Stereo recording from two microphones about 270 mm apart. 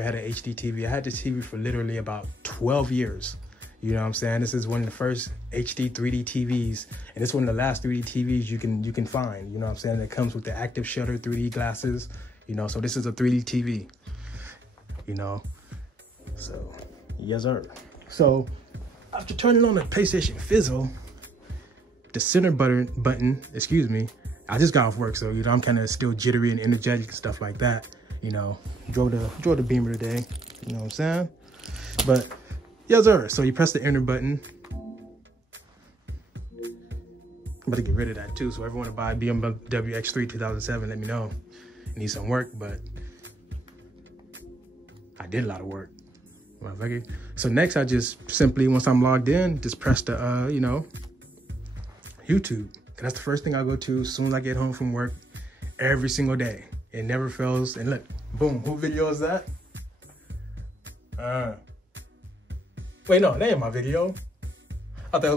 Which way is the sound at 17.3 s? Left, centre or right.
Centre.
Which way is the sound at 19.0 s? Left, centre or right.
Right.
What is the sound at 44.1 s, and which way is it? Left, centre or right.
Music, right.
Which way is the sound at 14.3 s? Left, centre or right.
Centre.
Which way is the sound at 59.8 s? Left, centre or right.
Right.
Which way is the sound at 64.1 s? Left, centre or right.
Right.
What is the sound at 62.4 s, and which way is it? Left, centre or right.
Music, right.